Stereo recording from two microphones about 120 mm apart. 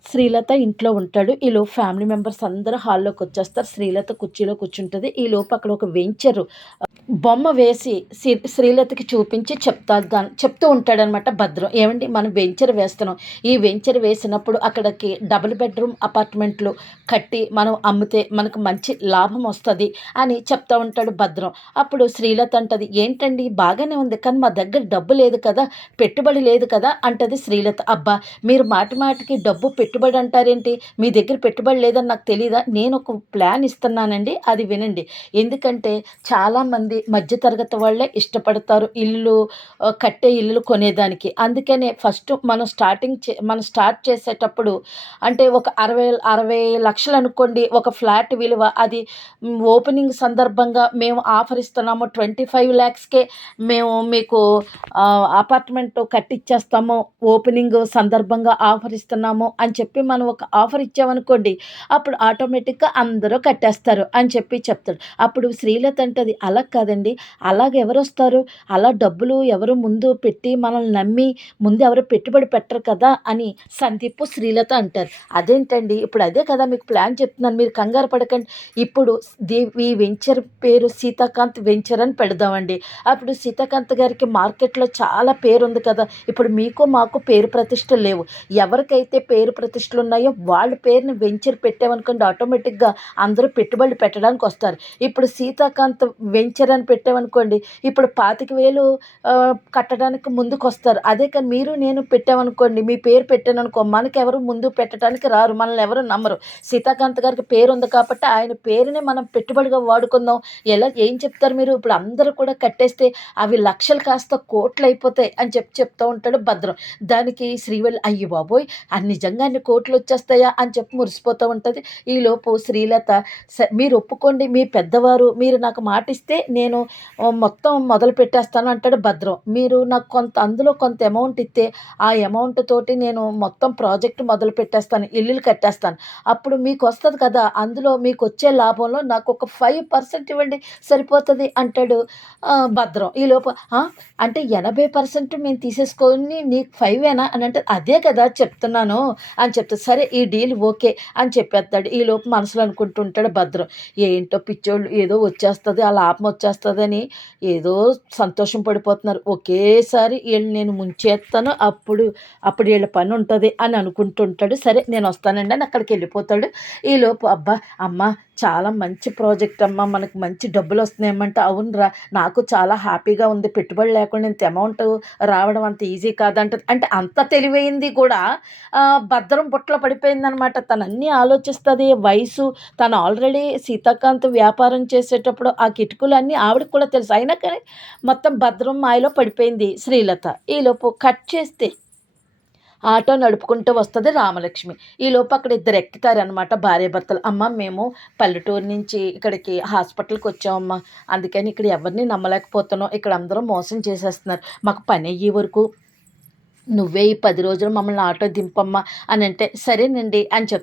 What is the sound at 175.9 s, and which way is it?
Speech, 15° left (ahead or behind).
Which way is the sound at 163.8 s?
10° right (ahead or behind).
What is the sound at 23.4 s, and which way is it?
A woman's voice, 15° left (ahead or behind).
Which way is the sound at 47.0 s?
10° left (ahead or behind).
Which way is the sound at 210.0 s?
25° left (ahead or behind).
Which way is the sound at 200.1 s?
15° left (ahead or behind).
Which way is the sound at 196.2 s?
10° left (ahead or behind).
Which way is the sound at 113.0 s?
70° left (ahead or behind).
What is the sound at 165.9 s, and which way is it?
Speech, 15° left (ahead or behind).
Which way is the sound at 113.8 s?
20° left (ahead or behind).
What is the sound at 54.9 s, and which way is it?
Speech, centre (ahead or behind).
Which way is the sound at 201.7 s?
10° left (ahead or behind).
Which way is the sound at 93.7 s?
15° left (ahead or behind).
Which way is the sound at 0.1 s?
5° right (ahead or behind).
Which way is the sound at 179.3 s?
20° left (ahead or behind).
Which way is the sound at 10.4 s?
25° left (ahead or behind).